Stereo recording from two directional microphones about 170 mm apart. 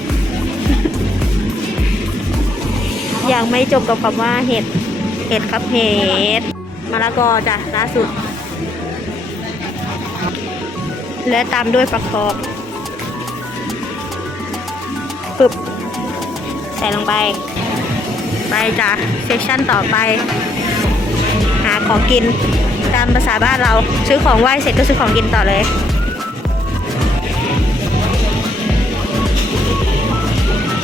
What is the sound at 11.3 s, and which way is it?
Speech, centre (ahead or behind).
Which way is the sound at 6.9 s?
15° left (ahead or behind).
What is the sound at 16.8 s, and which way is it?
Speech, 5° left (ahead or behind).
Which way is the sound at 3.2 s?
Centre (ahead or behind).